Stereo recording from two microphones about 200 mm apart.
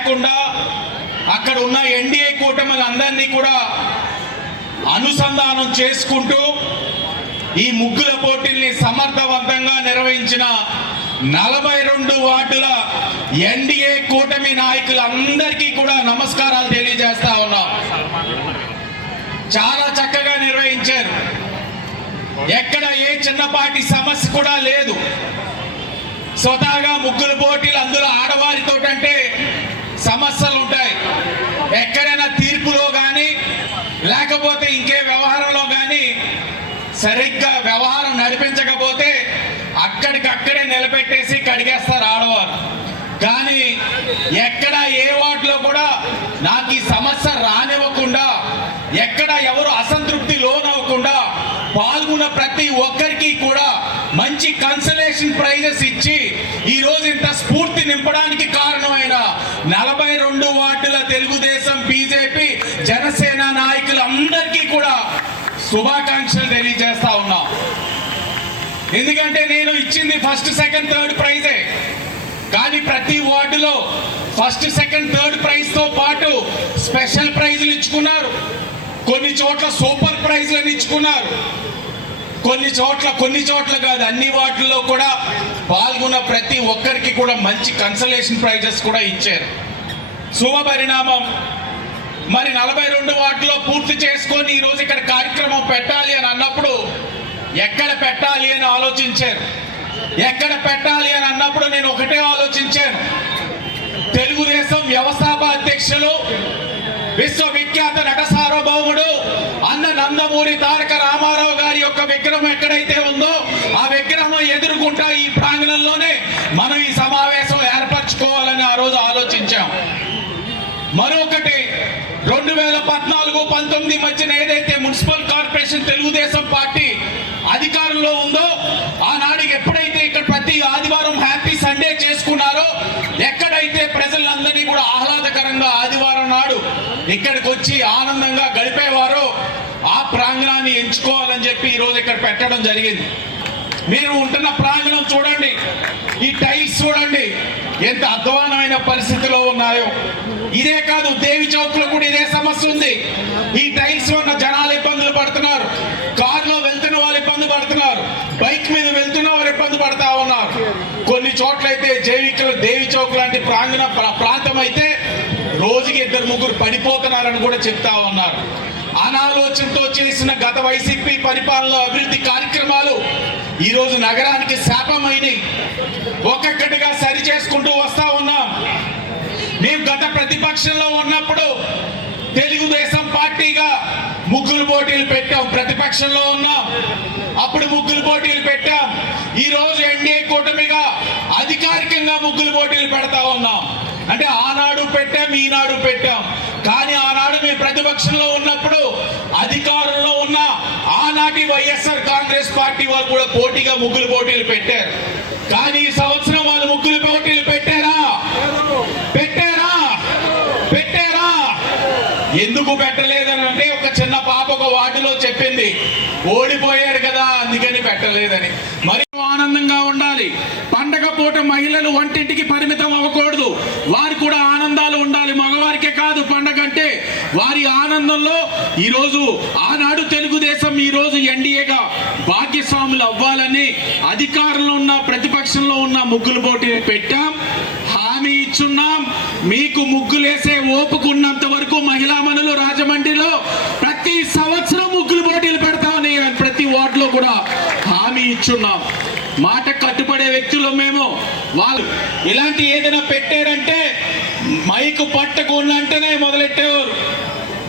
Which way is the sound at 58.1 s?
50° left (ahead or behind).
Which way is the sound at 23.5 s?
50° left (ahead or behind).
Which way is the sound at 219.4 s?
50° left (ahead or behind).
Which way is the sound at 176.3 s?
50° left (ahead or behind).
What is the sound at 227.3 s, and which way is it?
A man's voice, 45° left (ahead or behind).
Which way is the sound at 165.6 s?
45° left (ahead or behind).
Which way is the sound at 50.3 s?
50° left (ahead or behind).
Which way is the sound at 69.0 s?
50° left (ahead or behind).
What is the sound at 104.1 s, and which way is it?
A man's voice, 50° left (ahead or behind).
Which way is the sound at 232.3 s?
45° left (ahead or behind).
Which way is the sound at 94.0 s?
50° left (ahead or behind).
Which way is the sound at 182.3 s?
45° left (ahead or behind).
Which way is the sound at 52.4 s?
50° left (ahead or behind).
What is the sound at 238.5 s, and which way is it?
Speech, 45° left (ahead or behind).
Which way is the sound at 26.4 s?
50° left (ahead or behind).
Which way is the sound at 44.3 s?
50° left (ahead or behind).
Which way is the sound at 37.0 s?
50° left (ahead or behind).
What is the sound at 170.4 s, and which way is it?
A man's voice, 45° left (ahead or behind).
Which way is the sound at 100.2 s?
50° left (ahead or behind).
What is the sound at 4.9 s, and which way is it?
A man's voice, 50° left (ahead or behind).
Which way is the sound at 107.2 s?
45° left (ahead or behind).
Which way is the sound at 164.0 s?
50° left (ahead or behind).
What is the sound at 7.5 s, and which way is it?
A man's voice, 50° left (ahead or behind).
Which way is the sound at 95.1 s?
50° left (ahead or behind).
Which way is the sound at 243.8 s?
50° left (ahead or behind).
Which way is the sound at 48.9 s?
50° left (ahead or behind).